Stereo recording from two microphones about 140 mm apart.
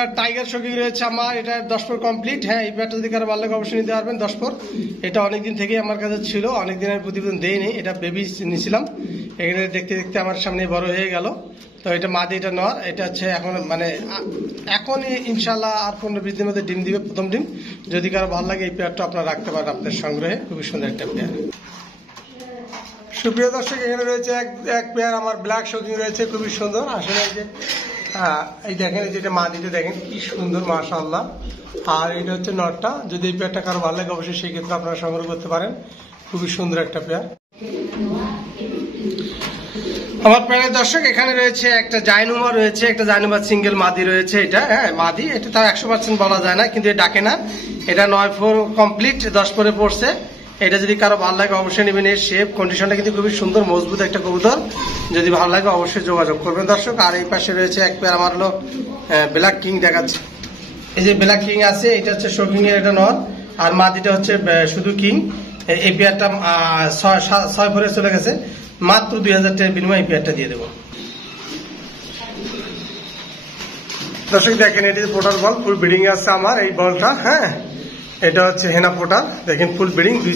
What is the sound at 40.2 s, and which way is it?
A man's voice, 10° right (ahead or behind).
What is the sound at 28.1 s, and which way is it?
Speech, 5° left (ahead or behind).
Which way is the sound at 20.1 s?
5° left (ahead or behind).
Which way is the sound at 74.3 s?
15° left (ahead or behind).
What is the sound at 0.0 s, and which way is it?
A man's voice, centre (ahead or behind).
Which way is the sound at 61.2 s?
25° right (ahead or behind).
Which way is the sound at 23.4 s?
15° left (ahead or behind).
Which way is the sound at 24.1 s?
5° left (ahead or behind).